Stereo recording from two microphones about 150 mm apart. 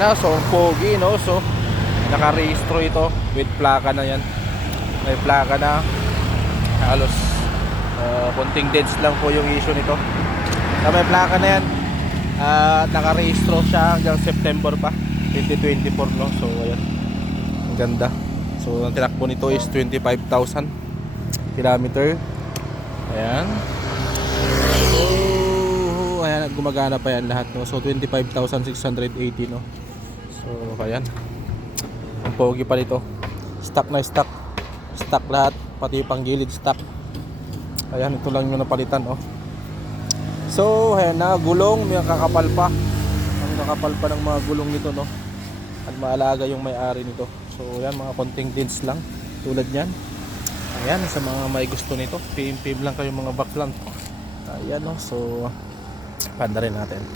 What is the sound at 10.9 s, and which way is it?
Speech, 20° right (ahead or behind).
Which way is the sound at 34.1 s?
15° right (ahead or behind).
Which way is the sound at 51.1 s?
25° right (ahead or behind).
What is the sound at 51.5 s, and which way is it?
Speech, 5° right (ahead or behind).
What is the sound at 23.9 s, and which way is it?
Vehicle, 30° left (ahead or behind).